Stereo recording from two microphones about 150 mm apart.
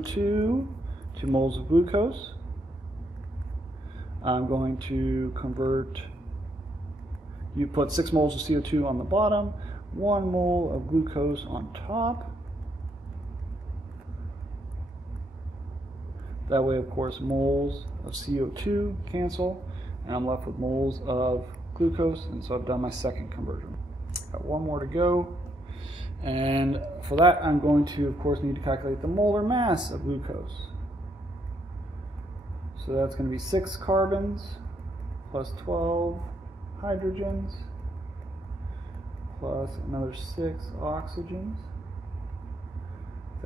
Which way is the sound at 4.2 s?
30° right (ahead or behind).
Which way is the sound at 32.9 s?
30° right (ahead or behind).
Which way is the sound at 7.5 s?
30° right (ahead or behind).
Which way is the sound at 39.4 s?
30° right (ahead or behind).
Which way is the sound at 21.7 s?
30° right (ahead or behind).